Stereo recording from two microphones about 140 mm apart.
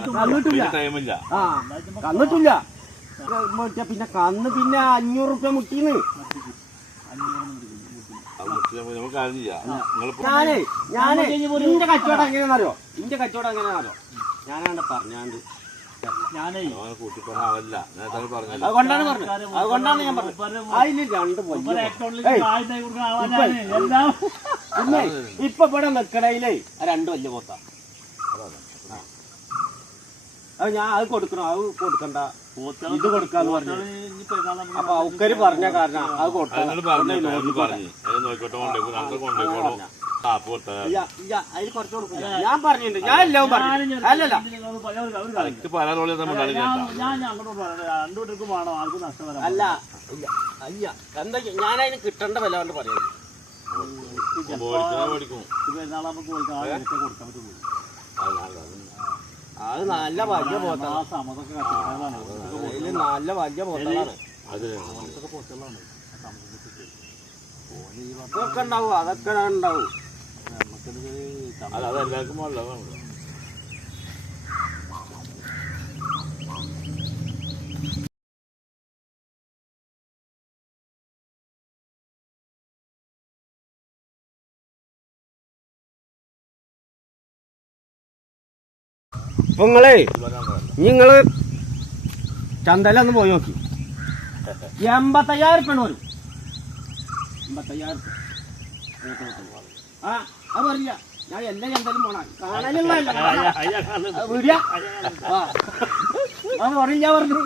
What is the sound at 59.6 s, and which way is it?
Speech, centre (ahead or behind).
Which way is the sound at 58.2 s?
5° right (ahead or behind).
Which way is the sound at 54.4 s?
Centre (ahead or behind).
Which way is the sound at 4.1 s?
15° right (ahead or behind).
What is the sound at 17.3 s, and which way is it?
Fowl, 5° right (ahead or behind).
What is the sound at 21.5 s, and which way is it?
Speech, centre (ahead or behind).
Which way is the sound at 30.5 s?
5° right (ahead or behind).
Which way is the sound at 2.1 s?
20° right (ahead or behind).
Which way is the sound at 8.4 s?
Centre (ahead or behind).